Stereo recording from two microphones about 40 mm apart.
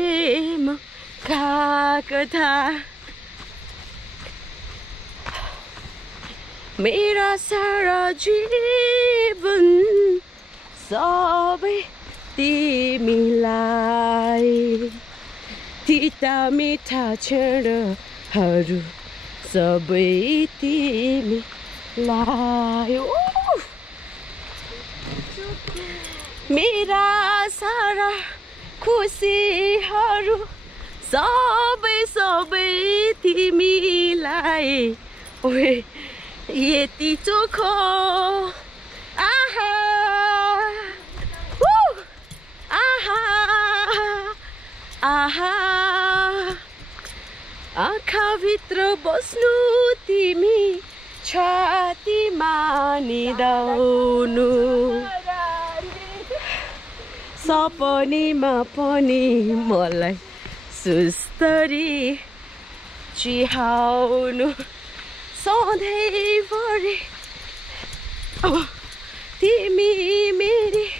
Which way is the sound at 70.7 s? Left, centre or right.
Right.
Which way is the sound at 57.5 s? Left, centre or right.
Centre.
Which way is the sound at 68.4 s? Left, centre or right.
Right.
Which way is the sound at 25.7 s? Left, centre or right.
Right.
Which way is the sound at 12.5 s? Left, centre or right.
Right.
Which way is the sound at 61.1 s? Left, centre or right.
Right.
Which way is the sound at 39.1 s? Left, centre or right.
Right.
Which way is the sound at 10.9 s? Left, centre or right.
Centre.